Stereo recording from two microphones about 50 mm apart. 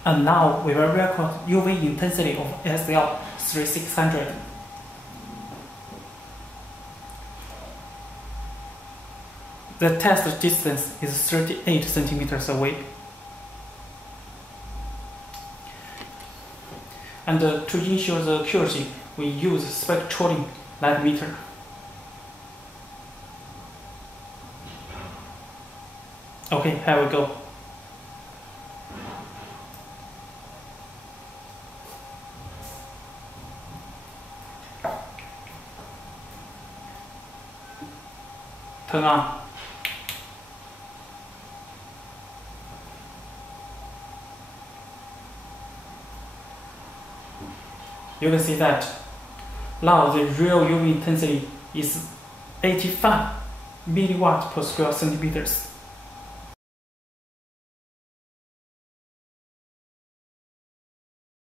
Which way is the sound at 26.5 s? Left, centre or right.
Left.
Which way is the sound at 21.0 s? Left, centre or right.
Centre.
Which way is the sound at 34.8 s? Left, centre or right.
Centre.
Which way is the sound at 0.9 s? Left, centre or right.
Left.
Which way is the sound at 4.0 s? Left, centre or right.
Left.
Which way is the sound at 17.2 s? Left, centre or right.
Left.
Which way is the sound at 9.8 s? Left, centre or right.
Left.